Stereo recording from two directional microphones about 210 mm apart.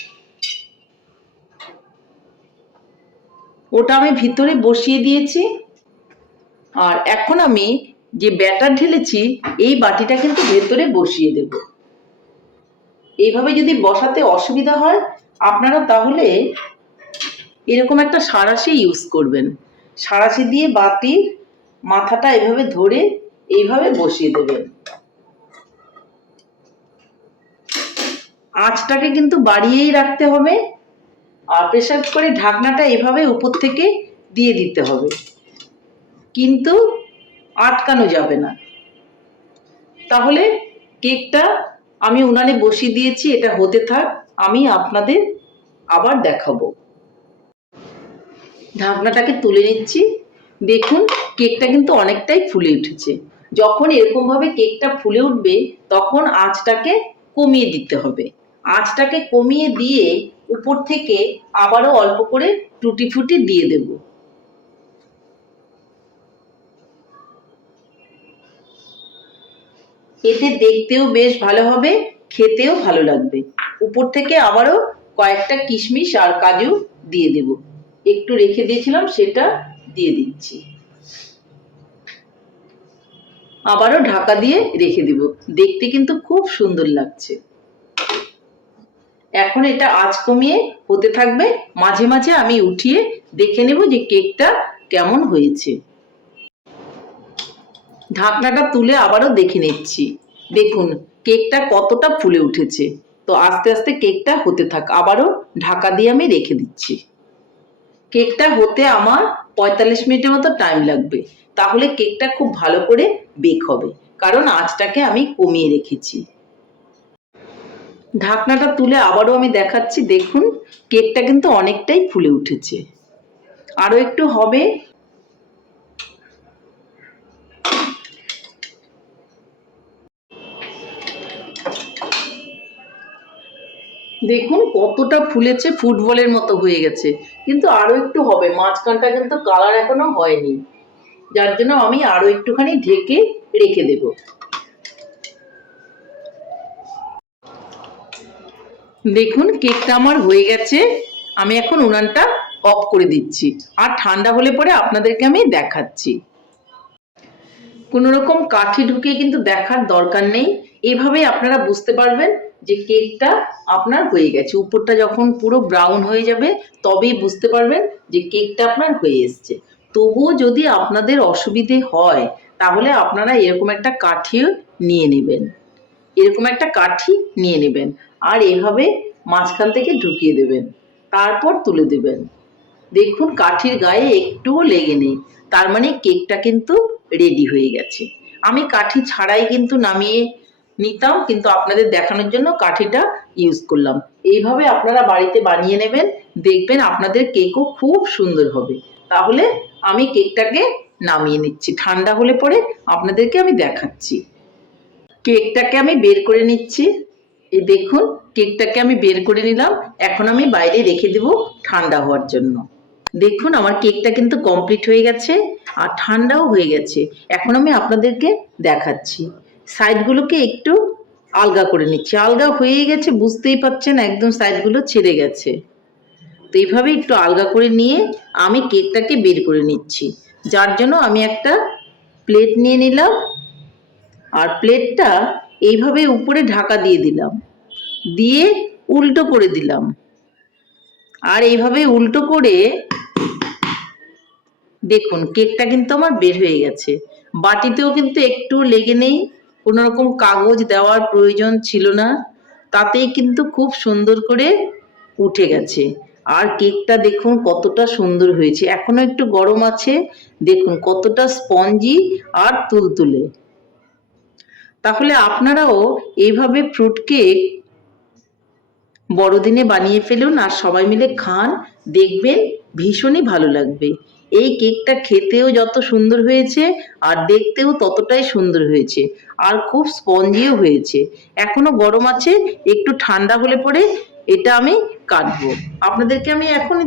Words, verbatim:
ওটা আমি ভিতরে বসিয়ে দিয়েছি। আর এখন আমি যে ব্যাটার ঢেলেছি এই বাটিটা কিন্তু ভেতরে বসিয়ে দেব। এইভাবে যদি বসাতে অসুবিধা হয় আপনারা তাহলে এরকম একটা সাঁড়াশি ইউজ করবেন। সাঁড়াশি দিয়ে বাটির মাথাটা এভাবে ধরে এইভাবে বসিয়ে দেবেন। আঁচটাকে কিন্তু বাড়িয়েই রাখতে হবে আর প্রেসার কুকারে ঢাকনাটা এভাবে উপর থেকে দিয়ে দিতে হবে, কিন্তু আটকানো যাবে না। তাহলে কেকটা আমি উনানে বসিয়ে দিয়েছি, এটা হতে থাক, আমি আপনাদের আবার দেখাবো। ঢাকনাটাকে তুলে নিচ্ছি। দেখুন কেকটা কিন্তু অনেকটাই ফুলে উঠেছে। যখন এরকমভাবে কেকটা ফুলে উঠবে তখন আঁচটাকে কমিয়ে দিতে হবে। আঁচটাকে কমিয়ে দিয়ে উপর থেকে আবারও অল্প করে টুটি ফুটি দিয়ে দেব। এতে দেখতেও বেশ ভালো হবে, খেতেও ভালো লাগবে। উপর থেকে আবারও কয়েকটা কিশমিশ আর কাজু দিয়ে দেব। একটু রেখে দিয়েছিলাম সেটা দিয়ে দিচ্ছি। আবারও ঢাকা দিয়ে রেখে দেব। দেখতে কিন্তু খুব সুন্দর লাগছে। এখন এটা আঁচ কমিয়ে হতে থাকবে। মাঝে মাঝে আমি উঠিয়ে দেখে নেব যে কেকটা কেমন হয়েছে। ঢাকনাটা তুলে আবারও দেখে নিচ্ছি। দেখুন কেকটা কতটা ফুলে উঠেছে। তো আস্তে আস্তে কেকটা হতে থাক। আবারও ঢাকা দিয়ে আমি রেখে দিচ্ছি। কেকটা হতে আমার পঁয়তাল্লিশ মিনিটের মতো টাইম লাগবে। তাহলে কেকটা খুব ভালো করে বেক হবে, কারণ আঁচটাকে আমি কমিয়ে রেখেছি। ঢাকনাটা তুলে আবারও আমি দেখাচ্ছি। দেখুন কেকটা কিন্তু অনেকটাই ফুলে উঠেছে, আরো একটু হবে। দেখুন কতটা ফুলেছে, ফুটবলের মতো হয়ে গেছে, কিন্তু আরো একটু হবে। মাঝখানটা কিন্তু কালার এখনো হয়নি, যার জন্য আমি আরো একটুখানি ঢেকে রেখে দেব। দেখুন কেকটা আমার হয়ে গেছে। আমি এখন উনানটা অফ করে দিচ্ছি, আর ঠান্ডা হলে পরে আপনাদেরকে আমি দেখাচ্ছি। কোনো রকম কাঠি ঢুকিয়ে কিন্তু দেখার দরকার নেই। এভাবেই আপনারা বুঝতে পারবেন যে কেকটা আপনার হয়ে গেছে। উপরটা যখন পুরো ব্রাউন হয়ে যাবে তবেই বুঝতে পারবেন যে কেকটা আপনার হয়ে এসছে। তবুও যদি আপনাদের অসুবিধে হয় তাহলে আপনারা এরকম একটা কাঠিও নিয়ে নেবেন। এরকম একটা কাঠি নিয়ে নেবেন আর এভাবে মাঝখান থেকে ঢুকিয়ে দেবেন, তারপর তুলে দেবেন। দেখুন কাঠির গায়ে একটুও লেগে নেই, তার মানে কেকটা কিন্তু রেডি হয়ে গেছে। আমি কাঠি ছাড়াই কিন্তু নামিয়ে নিতাম, কিন্তু আপনাদের দেখানোর জন্য কাঠিটা ইউজ করলাম। এইভাবে আপনারা বাড়িতে বানিয়ে নেবেন, দেখবেন আপনাদের কেকও খুব সুন্দর হবে। তাহলে আমি কেকটাকে নামিয়ে নিচ্ছি, ঠান্ডা হলে পরে আপনাদেরকে আমি দেখাচ্ছি। কেকটাকে আমি বের করে নিচ্ছি। এই দেখুন কেকটাকে আমি বের করে নিলাম। এখন আমি বাইরে রেখে দেব ঠান্ডা হওয়ার জন্য। দেখুন আমার কেকটা কিন্তু কমপ্লিট হয়ে গেছে আর ঠান্ডাও হয়ে গেছে। এখন আমি আপনাদেরকে দেখাচ্ছি। সাইডগুলোকে একটু আলগা করে নিচ্ছি। আলগা হয়ে গেছে, বুঝতেই পারছেন একদম সাইডগুলো ছেড়ে গেছে। তো এইভাবে একটু আলগা করে নিয়ে আমি কেকটাকে বের করে নিচ্ছি, যার জন্য আমি একটা প্লেট নিয়ে নিলাম আর প্লেটটা এইভাবে উপরে ঢাকা দিয়ে দিলাম, দিয়ে উল্টো করে দিলাম। আর এইভাবে উল্টো করে দেখুন কেকটা কিন্তু আমার বের হয়ে গেছে। বাটিতেও কিন্তু একটু লেগে নেই, কোনো রকম কাগজ দেওয়ার প্রয়োজন ছিল না, তাতেই কিন্তু খুব সুন্দর করে উঠে গেছে। আর কেকটা দেখুন কতটা সুন্দর হয়েছে, এখনো একটু গরম আছে। দেখুন কতটা স্পঞ্জি আর তুলতুলে। তাহলে আপনারাও এইভাবে ফ্রুট কেক বড়দিনে বানিয়ে ফেলুন আর সবাই মিলে খান, দেখবেন ভীষণই ভালো লাগবে। এই কেকটা খেতেও যত সুন্দর হয়েছে আর দেখতেও ততটাই সুন্দর হয়েছে, আর খুব স্পঞ্জিও হয়েছে। এখনো গরম আছে, একটু ঠান্ডা হলে পরে এটা আমি কাটবো। আপনাদেরকে আমি এখন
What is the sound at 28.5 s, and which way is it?
A woman's voice, 50° left (ahead or behind).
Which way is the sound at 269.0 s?
45° left (ahead or behind).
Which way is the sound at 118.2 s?
50° left (ahead or behind).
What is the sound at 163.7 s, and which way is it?
Speech, 40° left (ahead or behind).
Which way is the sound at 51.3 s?
50° left (ahead or behind).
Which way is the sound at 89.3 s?
45° left (ahead or behind).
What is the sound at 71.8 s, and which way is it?
Speech, 50° left (ahead or behind).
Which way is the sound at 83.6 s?
50° left (ahead or behind).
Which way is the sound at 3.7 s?
50° left (ahead or behind).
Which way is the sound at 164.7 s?
55° left (ahead or behind).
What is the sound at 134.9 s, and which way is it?
Speech, 50° left (ahead or behind).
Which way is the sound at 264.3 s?
50° left (ahead or behind).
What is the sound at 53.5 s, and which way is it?
Speech, 35° left (ahead or behind).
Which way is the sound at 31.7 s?
40° left (ahead or behind).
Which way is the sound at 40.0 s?
45° left (ahead or behind).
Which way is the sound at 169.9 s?
50° left (ahead or behind).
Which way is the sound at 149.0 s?
50° left (ahead or behind).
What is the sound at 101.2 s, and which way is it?
Speech, 50° left (ahead or behind).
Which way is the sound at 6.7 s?
35° left (ahead or behind).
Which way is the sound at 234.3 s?
40° left (ahead or behind).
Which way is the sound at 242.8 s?
5° left (ahead or behind).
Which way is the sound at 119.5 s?
50° left (ahead or behind).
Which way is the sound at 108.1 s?
45° left (ahead or behind).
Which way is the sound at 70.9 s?
45° left (ahead or behind).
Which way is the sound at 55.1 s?
40° left (ahead or behind).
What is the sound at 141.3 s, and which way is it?
Speech, 40° left (ahead or behind).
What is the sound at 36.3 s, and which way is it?
A woman's voice, 45° left (ahead or behind).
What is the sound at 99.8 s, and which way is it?
Speech, 30° left (ahead or behind).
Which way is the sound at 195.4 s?
45° left (ahead or behind).